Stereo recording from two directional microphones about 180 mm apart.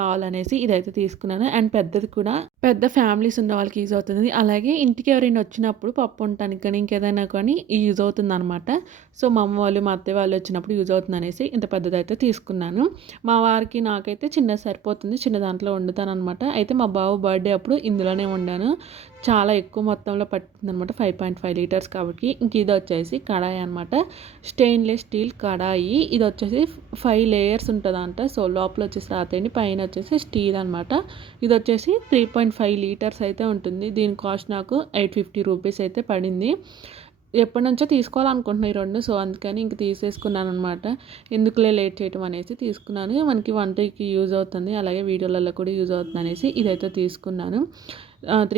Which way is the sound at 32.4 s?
35° right (ahead or behind).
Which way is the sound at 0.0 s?
40° right (ahead or behind).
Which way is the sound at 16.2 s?
35° right (ahead or behind).